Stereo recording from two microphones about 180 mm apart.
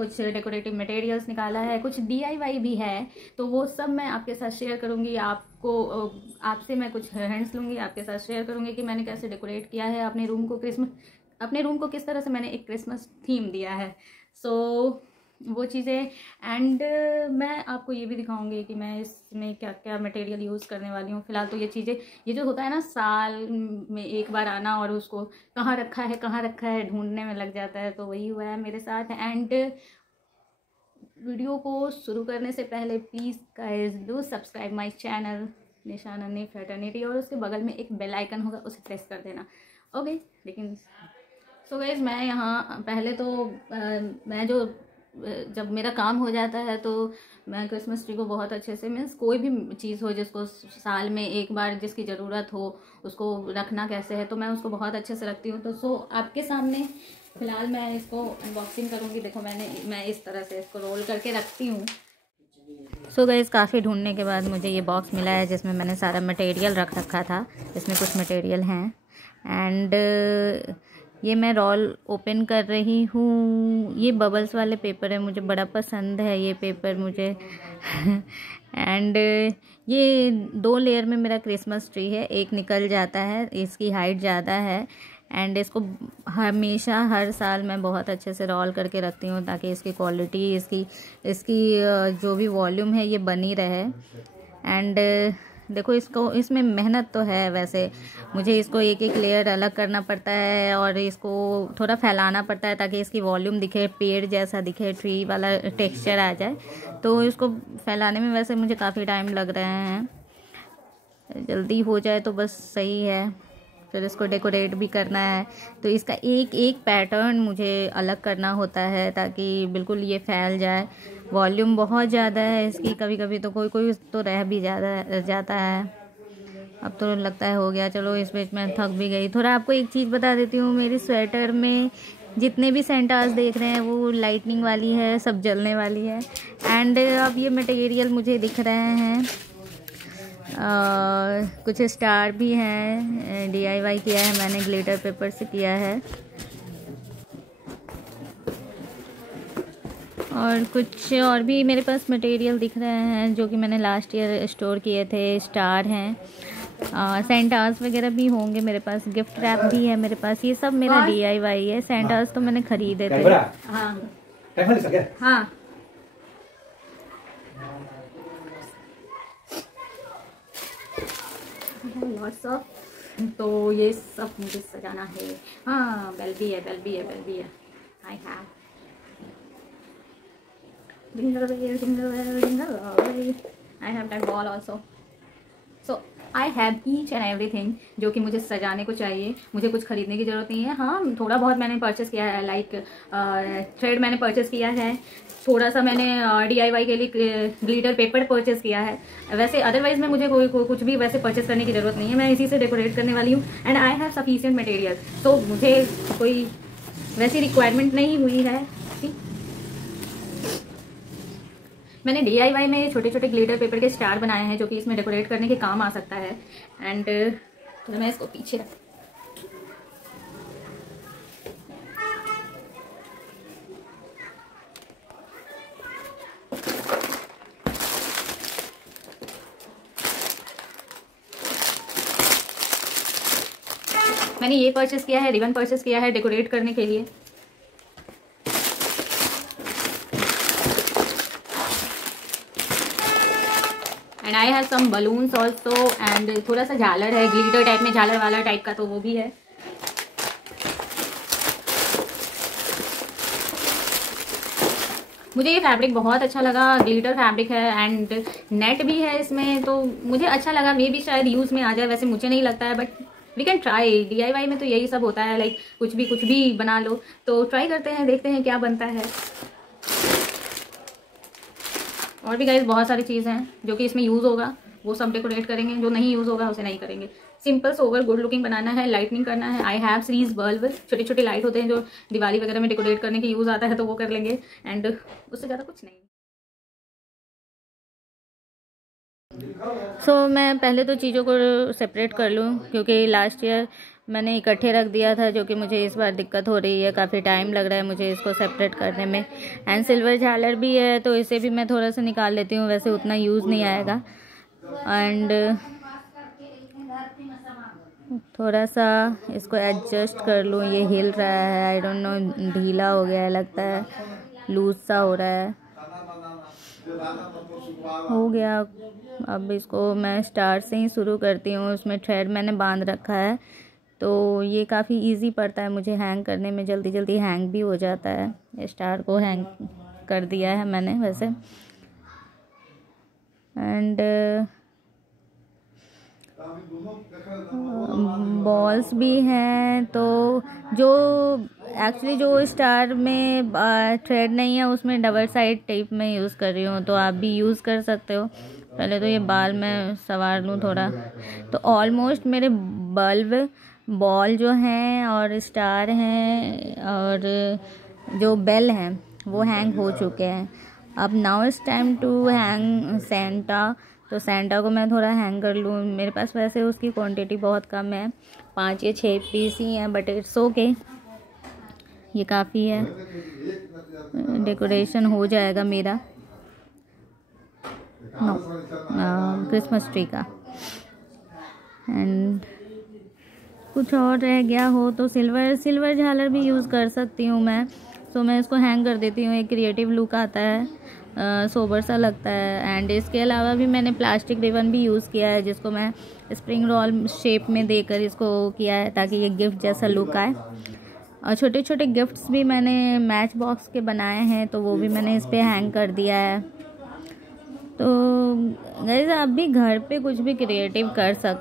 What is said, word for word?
कुछ decorative materials निकाला है, कुछ डीआईवाई भी है, तो वो सब मैं आपके साथ शेयर करूँगी। आपको आपसे मैं कुछ हैंड्स लूँगी, आपके साथ शेयर करूँगी कि मैंने कैसे डेकोरेट किया है अपने रूम को, क्रिसमस अपने रूम को किस तरह से मैंने एक क्रिसमस थीम दिया है। सो so, वो चीज़ें एंड मैं आपको ये भी दिखाऊंगी कि मैं इसमें क्या क्या मटेरियल यूज़ करने वाली हूँ। फ़िलहाल तो ये चीज़ें, ये जो होता है ना साल में एक बार आना और उसको कहाँ रखा है कहाँ रखा है ढूंढने में लग जाता है, तो वही हुआ है मेरे साथ। एंड वीडियो को शुरू करने से पहले please guys do subscribe my channel निशान अन्नी फ्रेटर्निटी, और उसके बगल में एक बेल आइकन होगा उसे प्रेस कर देना, ओके। लेकिन सो गाइस मैं यहाँ पहले तो आ, मैं जो जब मेरा काम हो जाता है तो मैं क्रिसमस ट्री को बहुत अच्छे से, मीन्स कोई भी चीज़ हो जिसको साल में एक बार जिसकी ज़रूरत हो उसको रखना कैसे है, तो मैं उसको बहुत अच्छे से रखती हूँ। तो सो आपके सामने फ़िलहाल मैं इसको अनबॉक्सिंग करूँगी। देखो मैंने मैं इस तरह से इसको रोल करके रखती हूँ। सो गाइस काफ़ी ढूंढने के बाद मुझे ये बॉक्स मिला है जिसमें मैंने सारा मटेरियल रख रखा था। इसमें कुछ मटेरियल हैं एंड ये मैं रोल ओपन कर रही हूँ। ये बबल्स वाले पेपर है, मुझे बड़ा पसंद है ये पेपर मुझे एंड ये दो लेयर में मेरा क्रिसमस ट्री है, एक निकल जाता है, इसकी हाइट ज़्यादा है एंड इसको हमेशा हर साल मैं बहुत अच्छे से रोल करके रखती हूँ ताकि इसकी क्वालिटी, इसकी इसकी जो भी वॉल्यूम है ये बनी रहे। एंड देखो इसको, इसमें मेहनत तो है वैसे, मुझे इसको एक एक लेयर अलग करना पड़ता है और इसको थोड़ा फैलाना पड़ता है ताकि इसकी वॉल्यूम दिखे, पेड़ जैसा दिखे, ट्री वाला टेक्सचर आ जाए। तो इसको फैलाने में वैसे मुझे काफ़ी टाइम लग रहे हैं, जल्दी हो जाए तो बस सही है। फिर इसको डेकोरेट भी करना है तो इसका एक एक पैटर्न मुझे अलग करना होता है ताकि बिल्कुल ये फैल जाए। वॉल्यूम बहुत ज़्यादा है इसकी, कभी कभी तो कोई कोई तो रह भी ज़्यादा जाता है। अब तो लगता है हो गया, चलो इस बीच में थक भी गई। थोड़ा आपको एक चीज़ बता देती हूँ, मेरी स्वेटर में जितने भी सेंटास देख रहे हैं वो लाइटनिंग वाली है, सब जलने वाली है। एंड अब ये मटेरियल मुझे दिख रहे हैं, आ, कुछ स्टार भी हैं, डीआईवाई किया है मैंने, ग्लिटर पेपर से किया है, और कुछ और भी मेरे पास मटेरियल दिख रहे हैं जो कि मैंने लास्ट ईयर स्टोर किए थे। स्टार हैं, सेंटास वगैरह भी होंगे मेरे पास, गिफ्ट रैप भी है मेरे पास। ये सब मेरा डीआईवाई है। सेंटास तो मैंने खरीदे थे। हाँ हाँ लॉट्स ऑफ, तो ये सब मुझे सजाना है। हाँ बेल भी है, बेल भी है, बेल भी है। I have jingle bell, jingle bell, jingle bell. I have that ball also. So I have each and everything जो कि मुझे सजाने को चाहिए। मुझे कुछ खरीदने की ज़रूरत नहीं है। हाँ थोड़ा बहुत मैंने परचेस किया है, लाइक थ्रेड मैंने परचेस किया है, थोड़ा सा मैंने डीआईवाई के लिए ग्लिटर पेपर परचेस किया है। वैसे अदरवाइज में मुझे कोई को, कुछ भी वैसे परचेस करने की ज़रूरत नहीं है, मैं इसी से डेकोरेट करने वाली हूँ। And I have sufficient material, तो मुझे कोई वैसी रिक्वायरमेंट नहीं हुई है। मैंने डीआईवाई में छोटे छोटे ग्लिटर पेपर के स्टार बनाए हैं जो कि इसमें डेकोरेट करने के काम आ सकता है। एंड तो मैं इसको पीछे रख, मैंने ये परचेस किया है, रिबन परचेस किया है डेकोरेट करने के लिए। And I have some balloons also and थोड़ा सा झालर है, ग्लिटर टाइप में, झालर वाला टाइप का, तो वो भी है। मुझे ये फैब्रिक बहुत अच्छा लगा, ग्लिटर फैब्रिक है एंड नेट भी है इसमें, तो मुझे अच्छा लगा। मे भी शायद यूज़ में आ जाए, वैसे मुझे नहीं लगता है, but we can try. D I Y में तो यही सब होता है, लाइक कुछ भी कुछ भी बना लो, तो ट्राई करते हैं, देखते हैं क्या बनता है। और भी गाइस बहुत सारी चीज़ें हैं जो कि इसमें यूज़ होगा, वो सब डेकोरेट करेंगे, जो नहीं यूज़ होगा उसे नहीं करेंगे। सिंपल सोवर गुड लुकिंग बनाना है, लाइटनिंग करना है। आई हैव सीरीज बल्ब, छोटे छोटे लाइट होते हैं जो दिवाली वगैरह में डेकोरेट करने के यूज़ आता है, तो वो कर लेंगे एंड उससे ज़्यादा कुछ नहीं। सो so, मैं पहले तो चीज़ों को सेपरेट कर लूँ, क्योंकि लास्ट ईयर मैंने इकट्ठे रख दिया था, जो कि मुझे इस बार दिक्कत हो रही है, काफ़ी टाइम लग रहा है मुझे इसको सेपरेट करने में। एंड सिल्वर झालर भी है, तो इसे भी मैं थोड़ा सा निकाल लेती हूँ, वैसे उतना यूज़ नहीं आएगा। एंड थोड़ा सा इसको एडजस्ट कर लूँ, ये हिल रहा है, आई डोंट नो, ढीला हो गया है लगता है, लूज सा हो रहा है, हो गया। अब इसको मैं स्टार्ट से ही शुरू करती हूँ, उसमें थ्रेड मैंने बांध रखा है, तो ये काफ़ी इजी पड़ता है मुझे हैंग करने में, जल्दी जल्दी हैंग भी हो जाता है। स्टार को हैंग कर दिया है मैंने वैसे। एंड बॉल्स भी हैं, तो जो एक्चुअली जो स्टार में थ्रेड नहीं है उसमें डबल साइड टेप में यूज़ कर रही हूँ, तो आप भी यूज़ कर सकते हो। पहले तो ये बाल मैं सवार लूँ थोड़ा। तो ऑलमोस्ट मेरे बल्ब, बॉल जो हैं और स्टार हैं और जो बेल हैं वो हैंग हो चुके हैं। अब now it's time to hang Santa, तो सेंटा को मैं थोड़ा हैंग कर लूँ। मेरे पास वैसे उसकी क्वांटिटी बहुत कम है, पाँच या छः पीस ही हैं, बट इट्स ओके, ये काफ़ी है, डेकोरेशन हो जाएगा मेरा नो क्रिसमस ट्री का। एंड कुछ और रह गया हो तो सिल्वर सिल्वर झालर भी यूज़ कर सकती हूँ मैं, तो मैं इसको हैंग कर देती हूँ, एक क्रिएटिव लुक आता है, सोबर सा लगता है। एंड इसके अलावा भी मैंने प्लास्टिक रिबन भी यूज़ किया है, जिसको मैं स्प्रिंग रोल शेप में देकर इसको किया है, ताकि ये गिफ्ट जैसा लुक आए। और छोटे छोटे गिफ्ट्स भी मैंने मैच बॉक्स के बनाए हैं, तो वो भी मैंने इस पर हैंग कर दिया है। तो गाइस आप भी घर पे कुछ भी क्रिएटिव कर सकते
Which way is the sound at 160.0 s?
10° right (ahead or behind).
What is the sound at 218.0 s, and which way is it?
Speech, 30° left (ahead or behind).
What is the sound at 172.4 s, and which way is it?
A woman's voice, 15° left (ahead or behind).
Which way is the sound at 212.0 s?
10° left (ahead or behind).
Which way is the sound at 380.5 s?
Centre (ahead or behind).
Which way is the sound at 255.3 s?
Centre (ahead or behind).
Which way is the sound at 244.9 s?
5° left (ahead or behind).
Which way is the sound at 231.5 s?
20° right (ahead or behind).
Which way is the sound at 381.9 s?
15° right (ahead or behind).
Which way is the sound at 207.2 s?
Centre (ahead or behind).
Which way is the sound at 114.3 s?
15° right (ahead or behind).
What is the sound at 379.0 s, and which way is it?
Speech, 10° right (ahead or behind).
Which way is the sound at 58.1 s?
35° left (ahead or behind).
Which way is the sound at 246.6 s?
Centre (ahead or behind).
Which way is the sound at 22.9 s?
5° left (ahead or behind).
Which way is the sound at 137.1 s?
15° right (ahead or behind).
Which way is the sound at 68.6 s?
15° right (ahead or behind).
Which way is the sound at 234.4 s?
Centre (ahead or behind).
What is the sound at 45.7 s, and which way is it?
Speech, 5° left (ahead or behind).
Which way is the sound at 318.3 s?
10° right (ahead or behind).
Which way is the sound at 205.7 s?
10° left (ahead or behind).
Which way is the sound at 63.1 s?
10° right (ahead or behind).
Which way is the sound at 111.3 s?
15° right (ahead or behind).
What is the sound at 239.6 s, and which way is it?
Crumpling, centre (ahead or behind).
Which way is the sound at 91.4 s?
15° right (ahead or behind).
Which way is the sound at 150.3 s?
10° right (ahead or behind).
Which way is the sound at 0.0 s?
15° left (ahead or behind).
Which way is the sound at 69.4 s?
15° right (ahead or behind).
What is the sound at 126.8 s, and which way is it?
A woman's voice, 15° right (ahead or behind).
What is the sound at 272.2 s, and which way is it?
A woman's voice, centre (ahead or behind).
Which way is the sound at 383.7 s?
10° right (ahead or behind).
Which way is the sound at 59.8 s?
Centre (ahead or behind).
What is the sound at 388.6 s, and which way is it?
A woman's voice, 10° right (ahead or behind).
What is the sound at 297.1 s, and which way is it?
A woman's voice, 15° right (ahead or behind).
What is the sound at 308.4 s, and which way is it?
A woman's voice, 10° right (ahead or behind).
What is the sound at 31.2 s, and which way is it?
A woman's voice, 5° left (ahead or behind).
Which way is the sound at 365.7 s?
10° right (ahead or behind).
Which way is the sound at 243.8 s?
Centre (ahead or behind).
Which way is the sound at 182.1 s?
10° left (ahead or behind).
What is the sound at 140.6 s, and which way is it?
Speech, 20° right (ahead or behind).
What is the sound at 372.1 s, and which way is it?
Speech, 10° right (ahead or behind).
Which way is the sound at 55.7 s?
30° left (ahead or behind).